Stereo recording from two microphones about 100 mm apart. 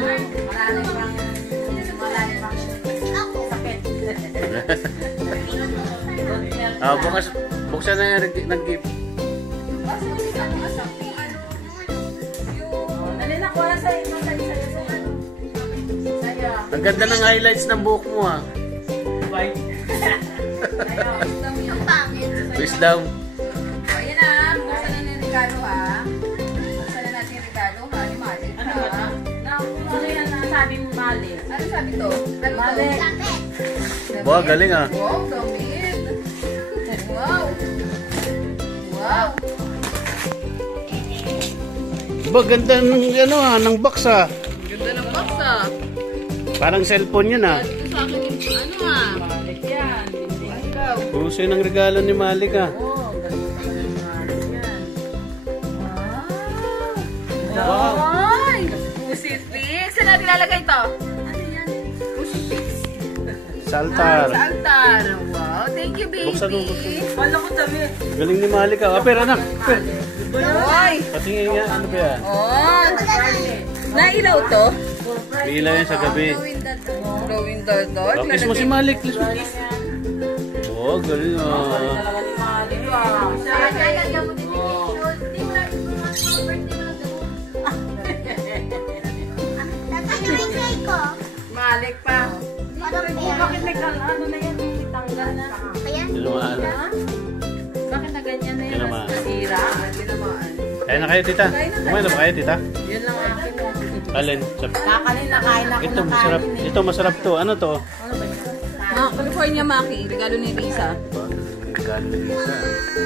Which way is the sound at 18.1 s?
5° left (ahead or behind).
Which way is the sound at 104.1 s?
Centre (ahead or behind).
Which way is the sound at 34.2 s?
20° left (ahead or behind).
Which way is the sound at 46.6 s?
30° right (ahead or behind).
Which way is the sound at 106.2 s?
Centre (ahead or behind).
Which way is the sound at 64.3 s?
90° left.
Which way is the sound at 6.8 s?
10° left (ahead or behind).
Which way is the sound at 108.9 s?
45° right (ahead or behind).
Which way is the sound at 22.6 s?
15° left (ahead or behind).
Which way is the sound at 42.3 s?
40° right (ahead or behind).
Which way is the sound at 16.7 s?
30° left (ahead or behind).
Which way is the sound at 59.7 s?
85° left.